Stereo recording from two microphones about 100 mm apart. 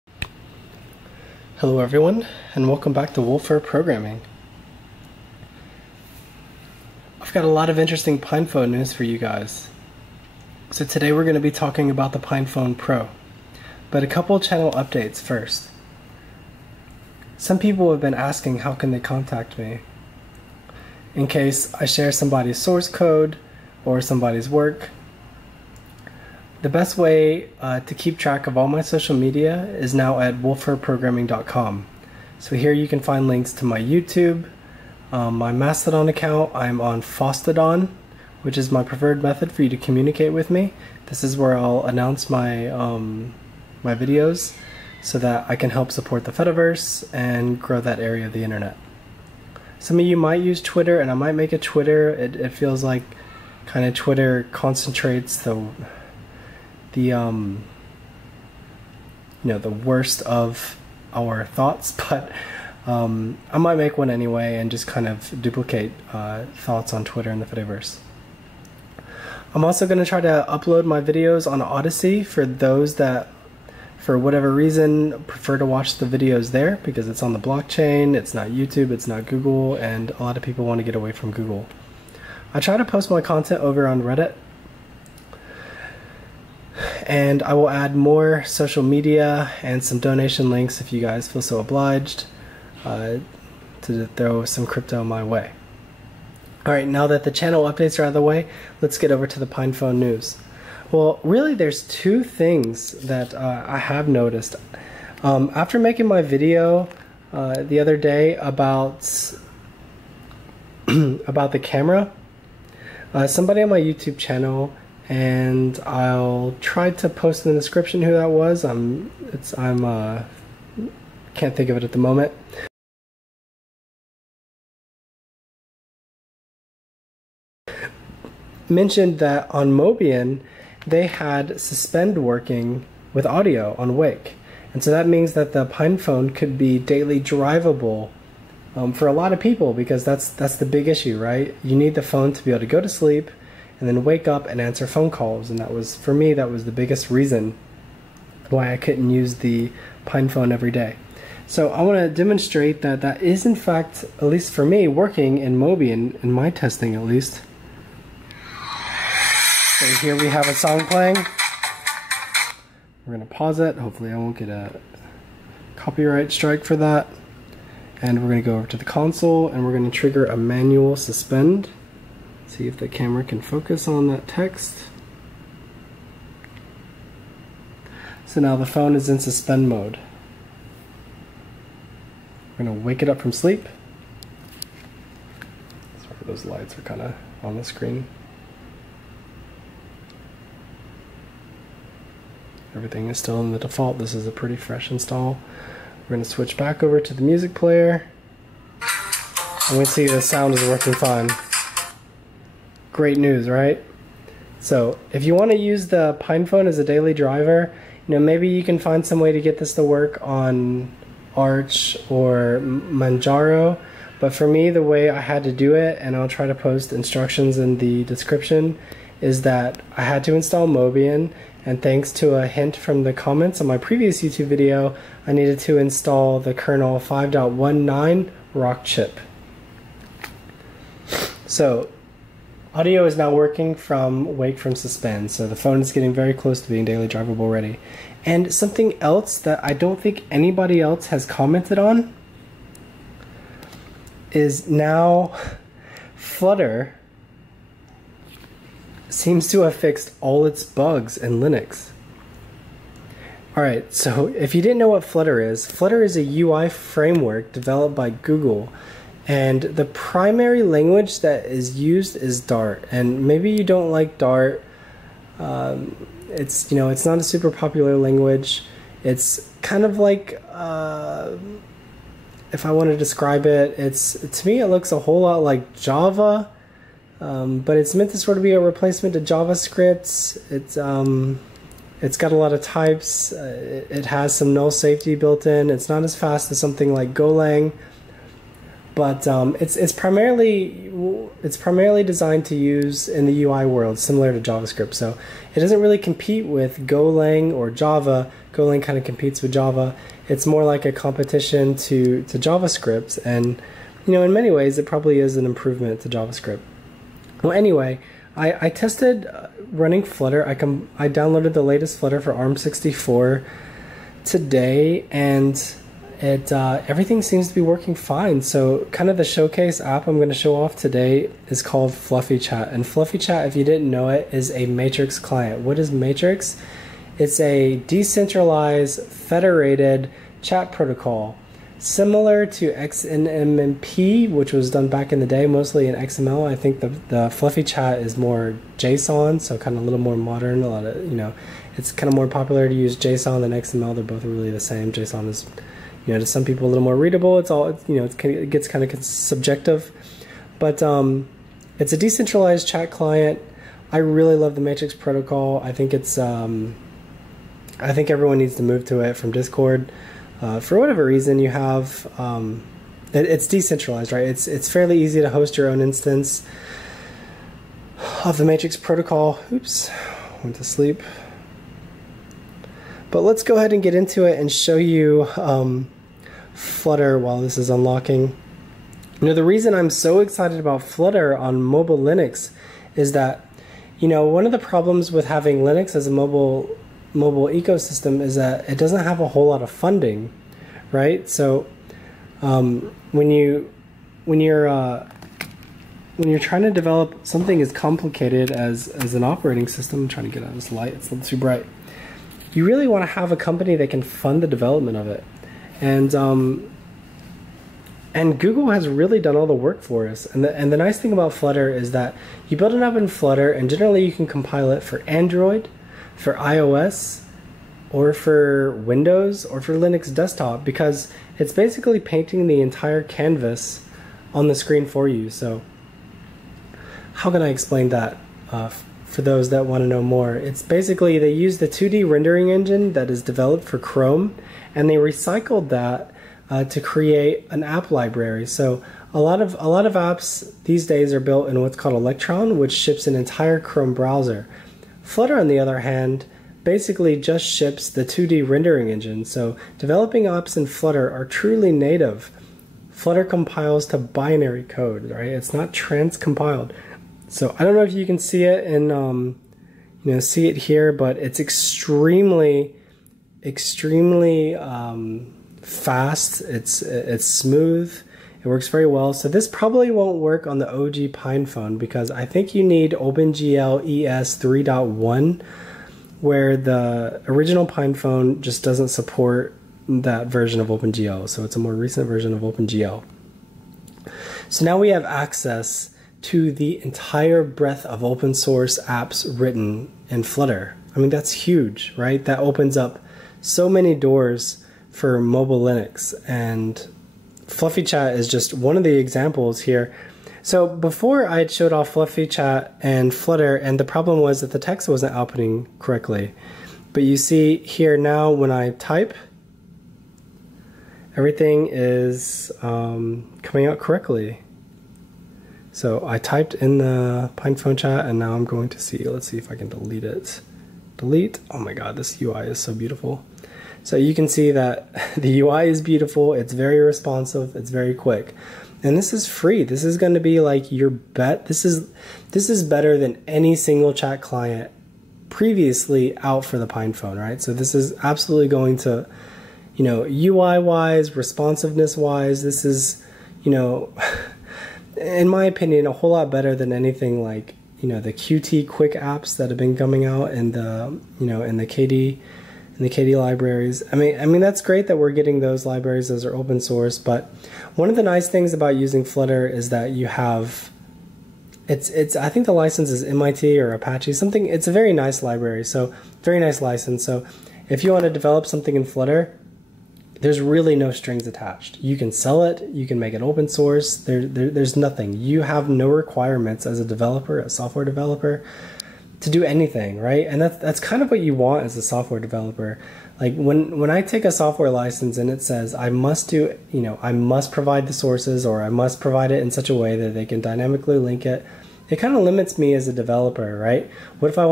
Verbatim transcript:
Hello everyone, and welcome back to Wolfir Programming. I've got a lot of interesting PinePhone news for you guys. So today we're going to be talking about the PinePhone Pro, but a couple channel updates first. Some people have been asking how can they contact me in case I share somebody's source code or somebody's work. The best way uh, to keep track of all my social media is now at wolfir programming dot com. So here you can find links to my YouTube, um, my Mastodon account. I'm on Fosstodon, which is my preferred method for you to communicate with me. This is where I'll announce my, um, my videos so that I can help support the Fediverse and grow that area of the internet. Some of you might use Twitter, and I might make a Twitter. It, it feels like kind of Twitter concentrates the the um you know the worst of our thoughts, but um, I might make one anyway and just kind of duplicate uh, thoughts on Twitter and the Fediverse. I'm also going to try to upload my videos on Odyssey for those that for whatever reason prefer to watch the videos there, because it's on the blockchain, it's not YouTube, it's not Google, and a lot of people want to get away from Google. I try to post my content over on Reddit, and I will add more social media and some donation links if you guys feel so obliged uh, to throw some crypto my way. Alright, now that the channel updates are out of the way, let's get over to the PinePhone news. Well, really there's two things that uh, I have noticed. Um, after making my video uh, the other day about, about the camera, uh, somebody on my YouTube channel, and I'll try to post in the description who that was. I'm, it's, I'm, uh, can't think of it at the moment. Mentioned that on Mobian, they had suspend working with audio on Wake. And so that means that the PinePhone could be daily drivable um, for a lot of people, because that's, that's the big issue, right? You need the phone to be able to go to sleep and then wake up and answer phone calls, and that was, for me, that was the biggest reason why I couldn't use the PinePhone every day. So I want to demonstrate that that is in fact, at least for me, working in Mobian, in my testing at least. So here we have a song playing. We're gonna pause it. Hopefully I won't get a copyright strike for that. And we're gonna go over to the console and we're gonna trigger a manual suspend. See if the camera can focus on that text. So now the phone is in suspend mode. We're gonna wake it up from sleep. Sorry, those lights are kind of on the screen. Everything is still in the default. This is a pretty fresh install. We're going to switch back over to the music player. And we see the sound is working fine. Great news, right? So if you want to use the PinePhone as a daily driver, you know, maybe you can find some way to get this to work on Arch or Manjaro. But for me, the way I had to do it, and I'll try to post instructions in the description, is that I had to install Mobian. And thanks to a hint from the comments on my previous YouTube video, I needed to install the kernel five point nineteen Rockchip. So, audio is now working from wake from suspend, so the phone is getting very close to being daily drivable ready. And something else that I don't think anybody else has commented on is now Flutter seems to have fixed all its bugs in Linux. Alright, so if you didn't know what Flutter is, Flutter is a U I framework developed by Google, and the primary language that is used is Dart. And maybe you don't like Dart. Um, it's you know it's not a super popular language. It's kind of like uh, if I want to describe it, it's to me it looks a whole lot like Java. Um, but it's meant to sort of be a replacement to JavaScript. It's um, it's got a lot of types. Uh, it, it has some null safety built in. It's not as fast as something like Golang, but um, it's it's primarily it's primarily designed to use in the U I world, similar to JavaScript. So it doesn't really compete with Golang or Java. Golang kind of competes with Java. It's more like a competition to to JavaScript, and you know in many ways it probably is an improvement to JavaScript. Well, anyway, I, I tested running Flutter. I com I downloaded the latest Flutter for ARM sixty-four today, and it uh, everything seems to be working fine. So kind of the showcase app I'm going to show off today is called Fluffy Chat. And Fluffy Chat, if you didn't know it, is a Matrix client. What is Matrix? It's a decentralized, federated chat protocol, similar to X N M P, which was done back in the day, mostly in X M L. I think the the Fluffy Chat is more JSON, so kind of a little more modern. A lot of, you know, it's kind of more popular to use JSON than X M L. They're both really the same. JSON is, you know, to some people a little more readable. It's all, it's, you know, it's, it gets kind of subjective, but um, it's a decentralized chat client. I really love the Matrix protocol. I think it's um, I think everyone needs to move to it from Discord. Uh, for whatever reason, you have um, it, it's decentralized, right? It's it's fairly easy to host your own instance of the Matrix protocol. Oops, went to sleep. But let's go ahead and get into it and show you um, Flutter while this is unlocking. You know, the reason I'm so excited about Flutter on mobile Linux is that, you know, one of the problems with having Linux as a mobile mobile ecosystem is that it doesn't have a whole lot of funding, right? So um, when you when you're uh, when you're trying to develop something as complicated as as an operating system, I'm trying to get out of this light, it's a little too bright. You really want to have a company that can fund the development of it, and um, and Google has really done all the work for us. And the and the nice thing about Flutter is that you build it up in Flutter, and generally you can compile it for Android, for iOS, or for Windows, or for Linux desktop, because it's basically painting the entire canvas on the screen for you. So how can I explain that uh, for those that want to know more? It's basically they use the two D rendering engine that is developed for Chrome, and they recycled that uh, to create an app library. So a lot of a lot of apps these days are built in what's called Electron, which ships an entire Chrome browser. Flutter, on the other hand, basically just ships the two D rendering engine. So developing apps in Flutter are truly native. Flutter compiles to binary code, right? It's not transcompiled. So I don't know if you can see it in, um, you know, see it here, but it's extremely, extremely um, fast. It's it's smooth. It works very well. So this probably won't work on the O G PinePhone, because I think you need OpenGL E S three point one, where the original PinePhone just doesn't support that version of OpenGL. So it's a more recent version of OpenGL. So now we have access to the entire breadth of open source apps written in Flutter. I mean, that's huge, right? That opens up so many doors for mobile Linux, and Fluffy Chat is just one of the examples here. So before I had showed off Fluffy Chat and Flutter, and the problem was that the text wasn't outputting correctly. But you see here now when I type, everything is um, coming out correctly. So I typed in the PinePhone chat, and now I'm going to see, let's see if I can delete it. Delete, oh my god, this U I is so beautiful. So you can see that the U I is beautiful, it's very responsive, it's very quick. And this is free. This is going to be like your bet. This is this is better than any single chat client previously out for the PinePhone, right? So this is absolutely going to, you know, U I wise, responsiveness wise, this is, you know, in my opinion, a whole lot better than anything like, you know, the Qt quick apps that have been coming out and the, you know, in the K D in the K D libraries. I mean, I mean that's great that we're getting those libraries as are open source, but one of the nice things about using Flutter is that you have, it's, it's I think the license is M I T or Apache, something, it's a very nice library, so very nice license. So if you want to develop something in Flutter, there's really no strings attached. You can sell it, you can make it open source, there, there, there's nothing. You have no requirements as a developer, a software developer, to do anything, right? And that's that's kind of what you want as a software developer. Like when when I take a software license and it says I must do, you know, I must provide the sources, or I must provide it in such a way that they can dynamically link it, it kind of limits me as a developer, right? What if I want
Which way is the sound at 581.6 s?
5° right (ahead or behind).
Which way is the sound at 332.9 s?
5° right (ahead or behind).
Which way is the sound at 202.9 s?
10° right (ahead or behind).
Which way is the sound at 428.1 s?
10° right (ahead or behind).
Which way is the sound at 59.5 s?
10° right (ahead or behind).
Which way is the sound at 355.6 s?
5° right (ahead or behind).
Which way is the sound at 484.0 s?
5° right (ahead or behind).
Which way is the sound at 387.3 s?
10° right (ahead or behind).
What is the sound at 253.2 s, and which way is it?
Speech, 10° right (ahead or behind).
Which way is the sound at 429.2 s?
5° right (ahead or behind).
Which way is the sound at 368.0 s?
5° right (ahead or behind).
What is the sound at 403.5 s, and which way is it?
Speech, 15° right (ahead or behind).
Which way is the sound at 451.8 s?
5° right (ahead or behind).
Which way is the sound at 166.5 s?
10° right (ahead or behind).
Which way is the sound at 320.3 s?
5° right (ahead or behind).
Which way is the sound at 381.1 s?
15° right (ahead or behind).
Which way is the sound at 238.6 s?
10° right (ahead or behind).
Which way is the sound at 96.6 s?
5° right (ahead or behind).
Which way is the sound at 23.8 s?
5° right (ahead or behind).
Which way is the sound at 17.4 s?
5° right (ahead or behind).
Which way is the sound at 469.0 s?
5° right (ahead or behind).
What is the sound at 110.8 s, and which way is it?
Speech, 10° right (ahead or behind).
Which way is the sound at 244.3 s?
5° right (ahead or behind).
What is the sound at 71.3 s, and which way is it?
Speech, 5° right (ahead or behind).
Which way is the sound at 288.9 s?
5° right (ahead or behind).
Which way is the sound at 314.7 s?
15° right (ahead or behind).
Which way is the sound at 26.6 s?
5° right (ahead or behind).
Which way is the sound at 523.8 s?
Centre (ahead or behind).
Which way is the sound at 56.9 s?
10° right (ahead or behind).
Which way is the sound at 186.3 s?
10° right (ahead or behind).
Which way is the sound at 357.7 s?
5° right (ahead or behind).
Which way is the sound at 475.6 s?
10° right (ahead or behind).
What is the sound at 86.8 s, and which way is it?
Speech, 5° right (ahead or behind).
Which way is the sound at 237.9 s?
5° right (ahead or behind).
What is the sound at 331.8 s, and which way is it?
Speech, 5° right (ahead or behind).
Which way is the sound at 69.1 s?
5° right (ahead or behind).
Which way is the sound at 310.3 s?
15° right (ahead or behind).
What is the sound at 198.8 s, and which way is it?
Music, 5° right (ahead or behind).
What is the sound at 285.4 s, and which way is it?
Speech, centre (ahead or behind).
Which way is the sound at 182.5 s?
10° right (ahead or behind).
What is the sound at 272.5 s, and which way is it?
Speech, 5° right (ahead or behind).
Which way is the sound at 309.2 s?
10° right (ahead or behind).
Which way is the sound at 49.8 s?
10° right (ahead or behind).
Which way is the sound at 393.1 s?
20° right (ahead or behind).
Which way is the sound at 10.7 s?
10° right (ahead or behind).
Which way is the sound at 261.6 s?
5° right (ahead or behind).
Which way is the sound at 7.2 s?
10° right (ahead or behind).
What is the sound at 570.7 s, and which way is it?
Speech, 5° right (ahead or behind).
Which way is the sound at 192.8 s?
10° right (ahead or behind).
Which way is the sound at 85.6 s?
10° right (ahead or behind).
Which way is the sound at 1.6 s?
10° right (ahead or behind).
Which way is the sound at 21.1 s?
5° right (ahead or behind).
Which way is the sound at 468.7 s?
20° right (ahead or behind).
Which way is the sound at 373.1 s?
5° right (ahead or behind).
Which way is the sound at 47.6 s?
5° right (ahead or behind).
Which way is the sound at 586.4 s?
15° right (ahead or behind).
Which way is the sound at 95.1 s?
10° right (ahead or behind).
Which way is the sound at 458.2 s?
5° right (ahead or behind).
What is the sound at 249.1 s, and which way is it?
Speech, 5° right (ahead or behind).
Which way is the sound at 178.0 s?
10° right (ahead or behind).